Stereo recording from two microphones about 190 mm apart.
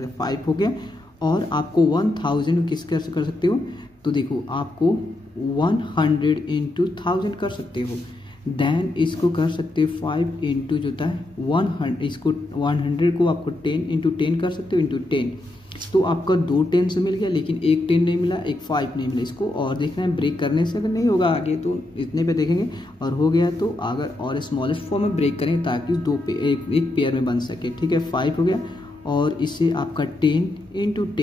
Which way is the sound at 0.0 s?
20° left (ahead or behind).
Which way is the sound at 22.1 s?
20° left (ahead or behind).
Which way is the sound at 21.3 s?
30° left (ahead or behind).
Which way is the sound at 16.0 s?
25° left (ahead or behind).